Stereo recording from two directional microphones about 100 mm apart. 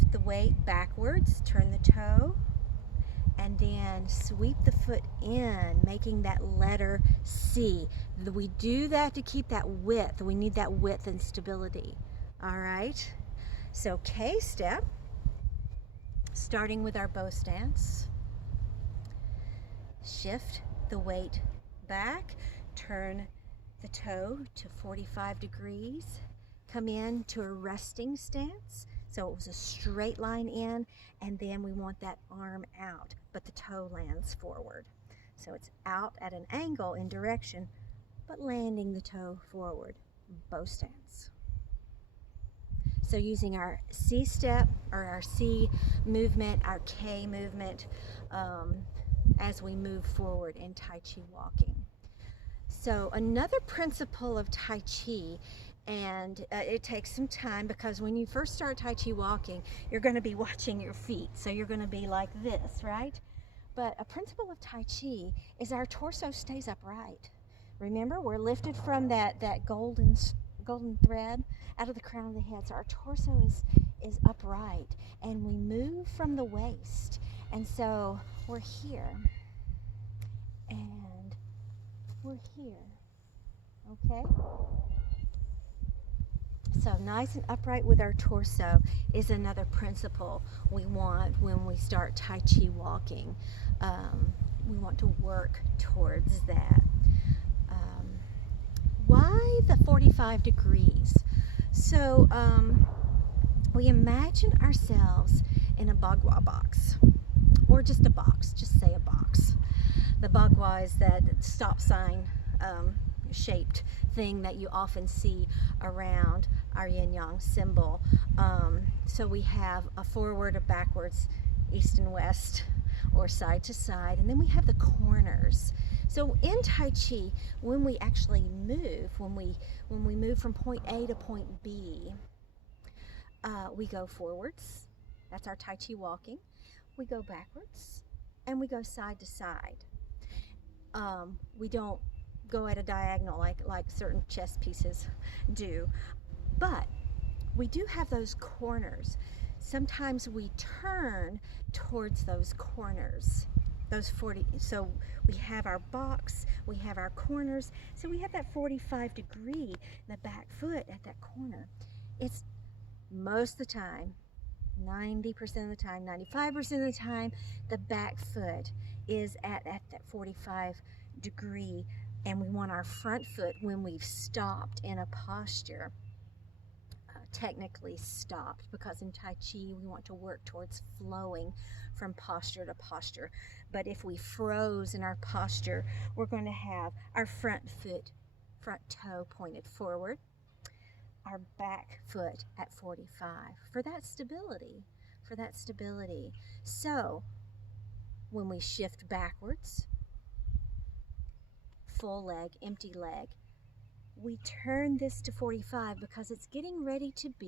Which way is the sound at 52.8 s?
35° right (ahead or behind).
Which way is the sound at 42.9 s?
35° right (ahead or behind).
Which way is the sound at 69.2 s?
35° right (ahead or behind).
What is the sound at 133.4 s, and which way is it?
Speech, 35° right (ahead or behind).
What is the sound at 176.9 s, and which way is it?
A woman's voice, 30° right (ahead or behind).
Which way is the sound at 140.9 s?
35° right (ahead or behind).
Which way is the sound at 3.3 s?
30° right (ahead or behind).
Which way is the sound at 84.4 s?
Centre (ahead or behind).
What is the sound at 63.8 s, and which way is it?
A woman's voice, 35° right (ahead or behind).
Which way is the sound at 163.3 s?
30° right (ahead or behind).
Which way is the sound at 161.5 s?
30° right (ahead or behind).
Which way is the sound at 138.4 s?
35° right (ahead or behind).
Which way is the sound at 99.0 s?
35° right (ahead or behind).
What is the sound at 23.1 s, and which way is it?
A woman's voice, 25° right (ahead or behind).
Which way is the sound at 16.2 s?
20° right (ahead or behind).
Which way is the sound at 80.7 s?
30° right (ahead or behind).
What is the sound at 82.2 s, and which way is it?
A woman's voice, 35° right (ahead or behind).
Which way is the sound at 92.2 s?
35° right (ahead or behind).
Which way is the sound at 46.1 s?
35° right (ahead or behind).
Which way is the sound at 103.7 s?
30° right (ahead or behind).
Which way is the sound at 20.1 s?
30° right (ahead or behind).